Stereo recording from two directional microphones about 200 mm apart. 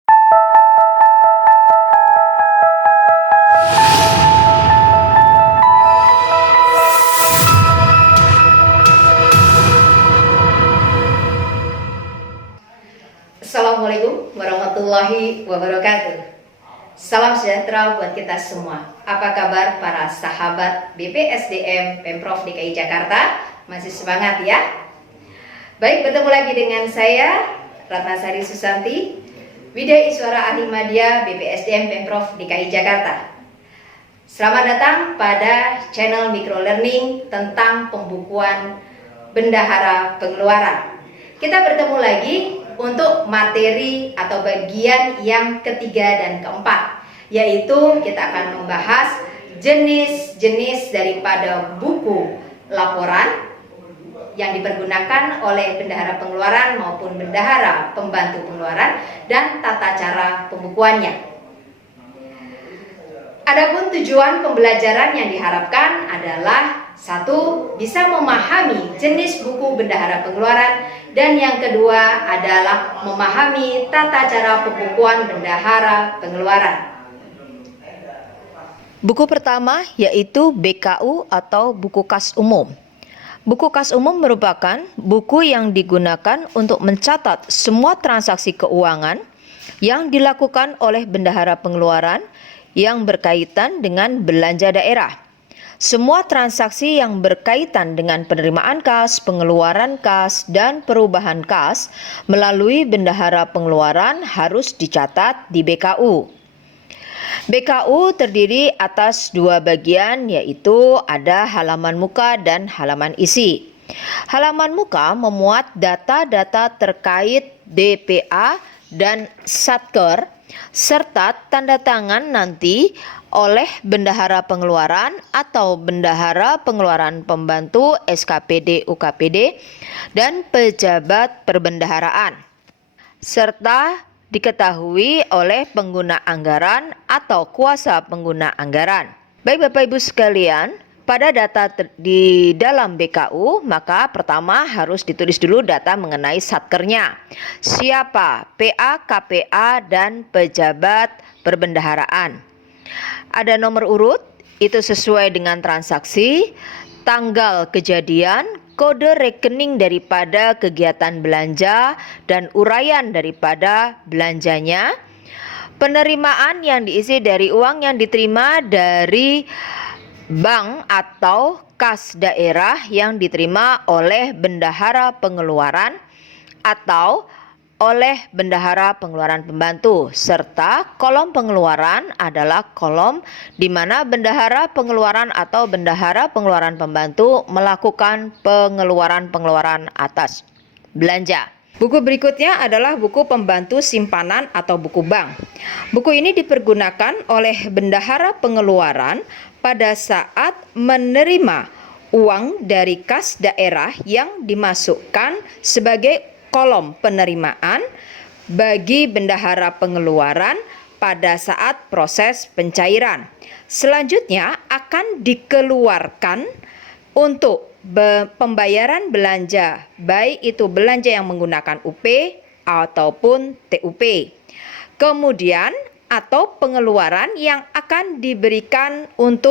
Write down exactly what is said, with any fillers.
Assalamualaikum warahmatullahi wabarakatuh. Salam sejahtera buat kita semua. Apa kabar para sahabat B P S D M Pemprov D K I Jakarta? Masih semangat ya? Baik, bertemu lagi dengan saya Ratnasari Susanti, Widya Iswara Ahli Madya B P S D M Pemprov D K I Jakarta. Selamat datang pada channel Micro Learning tentang pembukuan bendahara pengeluaran. Kita bertemu lagi untuk materi atau bagian yang ketiga dan keempat, yaitu kita akan membahas jenis-jenis daripada buku laporan yang dipergunakan oleh bendahara pengeluaran maupun bendahara pembantu pengeluaran dan tata cara pembukuannya. Adapun tujuan pembelajaran yang diharapkan adalah satu, bisa memahami jenis buku bendahara pengeluaran, dan yang kedua adalah memahami tata cara pembukuan bendahara pengeluaran. Buku pertama yaitu B K U atau buku kas umum. Buku kas umum merupakan buku yang digunakan untuk mencatat semua transaksi keuangan yang dilakukan oleh bendahara pengeluaran yang berkaitan dengan belanja daerah. Semua transaksi yang berkaitan dengan penerimaan kas, pengeluaran kas, dan perubahan kas melalui bendahara pengeluaran harus dicatat di B K U. B K U terdiri atas dua bagian, yaitu ada halaman muka dan halaman isi. Halaman muka memuat data-data terkait D P A dan Satker serta tanda tangan nanti oleh bendahara pengeluaran atau bendahara pengeluaran pembantu S K P D U K P D dan pejabat perbendaharaan, serta diketahui oleh pengguna anggaran atau kuasa pengguna anggaran. Baik Bapak Ibu sekalian, pada data di dalam B K U, maka pertama harus ditulis dulu data mengenai satkernya. Siapa P A, K P A, dan pejabat perbendaharaan. Ada nomor urut, itu sesuai dengan transaksi, tanggal kejadian, kode rekening daripada kegiatan belanja, dan uraian daripada belanjanya. Penerimaan yang diisi dari uang yang diterima dari bank atau kas daerah yang diterima oleh bendahara pengeluaran atau oleh bendahara pengeluaran pembantu, serta kolom pengeluaran adalah kolom di mana bendahara pengeluaran atau bendahara pengeluaran pembantu melakukan pengeluaran-pengeluaran atas belanja. Buku berikutnya adalah buku pembantu simpanan atau buku bank. Buku ini dipergunakan oleh bendahara pengeluaran pada saat menerima uang dari kas daerah yang dimasukkan sebagai kolom penerimaan bagi bendahara pengeluaran pada saat proses pencairan. Selanjutnya akan dikeluarkan untuk pembayaran belanja, baik itu belanja yang menggunakan U P ataupun T U P. Kemudian atau pengeluaran yang akan diberikan untuk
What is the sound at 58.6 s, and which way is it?
A woman's voice, centre (ahead or behind).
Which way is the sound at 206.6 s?
40° left (ahead or behind).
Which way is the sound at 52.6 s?
Centre (ahead or behind).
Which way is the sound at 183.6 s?
45° left (ahead or behind).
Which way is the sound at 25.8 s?
Centre (ahead or behind).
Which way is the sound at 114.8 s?
35° left (ahead or behind).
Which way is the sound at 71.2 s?
Centre (ahead or behind).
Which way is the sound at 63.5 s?
Centre (ahead or behind).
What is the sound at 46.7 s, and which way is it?
A woman's voice, centre (ahead or behind).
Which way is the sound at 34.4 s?
Centre (ahead or behind).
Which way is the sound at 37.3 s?
Centre (ahead or behind).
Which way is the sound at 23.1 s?
Centre (ahead or behind).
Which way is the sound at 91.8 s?
40° left (ahead or behind).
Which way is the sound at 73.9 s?
Centre (ahead or behind).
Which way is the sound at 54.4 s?
Centre (ahead or behind).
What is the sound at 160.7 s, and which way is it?
A woman's voice, 45° left (ahead or behind).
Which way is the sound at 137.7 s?
40° left (ahead or behind).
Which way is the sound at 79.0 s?
40° left (ahead or behind).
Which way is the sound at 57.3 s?
Centre (ahead or behind).